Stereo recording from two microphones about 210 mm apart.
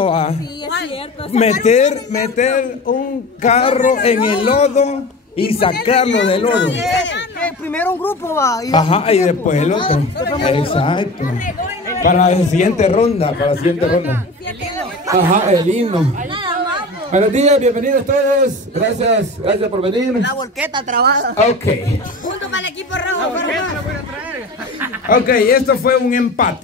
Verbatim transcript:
Sí, es cierto. Meter, meter un carro en el lodo y sacarlo del lodo. Primero un grupo va. Y Ajá, y después el otro. Exacto. Para la siguiente ronda, para la siguiente ronda. Ajá, el himno. Buenos días, bienvenidos todos. Gracias, gracias por venir. La volqueta trabada. Ok. Junto para el equipo rojo. Ok, esto fue un empate.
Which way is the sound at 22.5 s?
60° left (ahead or behind).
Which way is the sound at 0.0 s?
25° left (ahead or behind).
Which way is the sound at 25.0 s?
40° left (ahead or behind).